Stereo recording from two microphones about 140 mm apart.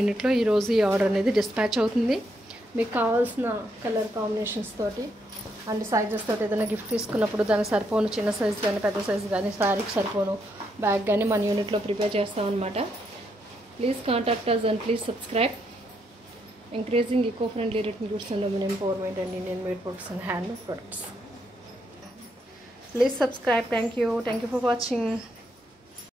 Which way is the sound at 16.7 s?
40° right (ahead or behind).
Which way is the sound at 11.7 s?
40° right (ahead or behind).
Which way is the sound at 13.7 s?
45° right (ahead or behind).